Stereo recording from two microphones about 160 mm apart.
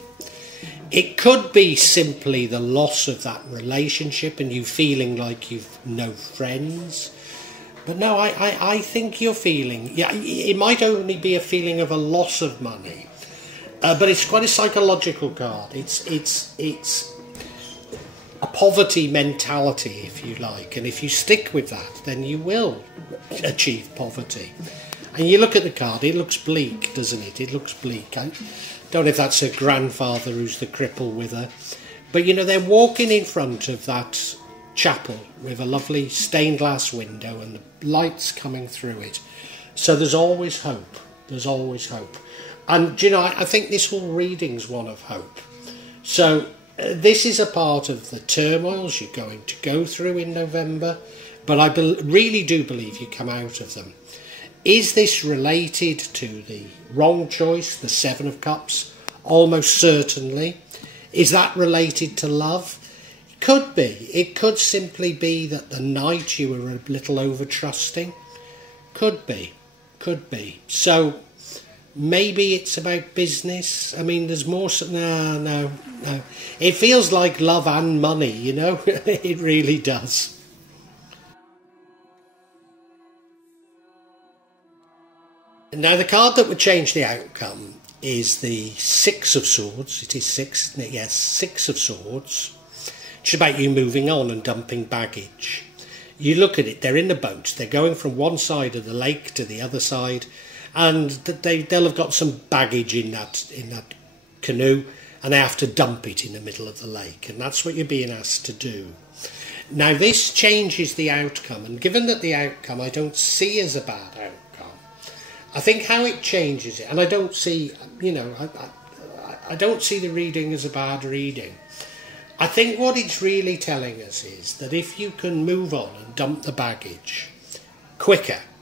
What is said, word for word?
It could be simply the loss of that relationship and you feeling like you've no friends. But no, I, I, I think you're feeling, yeah, it might only be a feeling of a loss of money, uh, but it's quite a psychological card. It's, it's, it's a poverty mentality, if you like, and if you stick with that, then you will achieve poverty. And you look at the card, it looks bleak, doesn't it? It looks bleak. I don't know if that's her grandfather who's the cripple with her, but you know, they're walking in front of that chapel with a lovely stained glass window and the lights coming through it. So there's always hope. There's always hope. And, you know, I, I think this whole reading's one of hope. So uh, this is a part of the turmoils you're going to go through in November, but I be really do believe you come out of them. Is this related to the wrong choice, the Seven of Cups? Almost certainly. Is that related to love? Could be. It could simply be that the night you were a little over trusting. Could be. Could be. So maybe it's about business. I mean, there's more. No, no, no. It feels like love and money, you know. It really does. Now, the card that would change the outcome is the Six of Swords. It is six. Yes, Six of Swords. It's about you moving on and dumping baggage. You look at it, they're in the boat, they're going from one side of the lake to the other side, and they, they'll have got some baggage in that, in that canoe, and they have to dump it in the middle of the lake, and that's what you're being asked to do. Now this changes the outcome, and given that the outcome I don't see as a bad outcome, I think how it changes it, and I don't see, you know, I, I, I don't see the reading as a bad reading. I think what it's really telling us is that if you can move on and dump the baggage quicker,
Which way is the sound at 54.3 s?
60° right (ahead or behind).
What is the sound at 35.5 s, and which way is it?
Speech, 55° right (ahead or behind).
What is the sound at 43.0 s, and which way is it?
Speech, 50° right (ahead or behind).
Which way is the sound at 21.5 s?
55° right (ahead or behind).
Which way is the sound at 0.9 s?
55° right (ahead or behind).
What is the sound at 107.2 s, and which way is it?
Speech, 50° right (ahead or behind).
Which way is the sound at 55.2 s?
60° right (ahead or behind).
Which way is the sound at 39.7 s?
50° right (ahead or behind).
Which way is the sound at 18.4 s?
55° right (ahead or behind).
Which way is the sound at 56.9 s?
45° right (ahead or behind).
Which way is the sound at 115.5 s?
55° right (ahead or behind).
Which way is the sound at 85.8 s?
55° right (ahead or behind).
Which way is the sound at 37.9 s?
65° right (ahead or behind).